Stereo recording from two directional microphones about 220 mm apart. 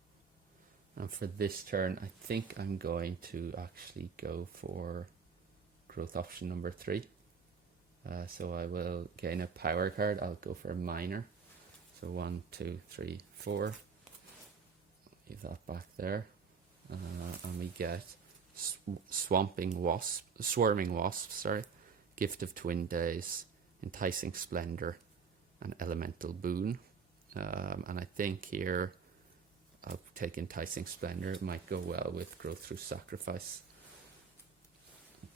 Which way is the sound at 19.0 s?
40° right (ahead or behind).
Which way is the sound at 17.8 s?
45° right (ahead or behind).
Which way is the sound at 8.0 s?
40° right (ahead or behind).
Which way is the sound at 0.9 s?
40° right (ahead or behind).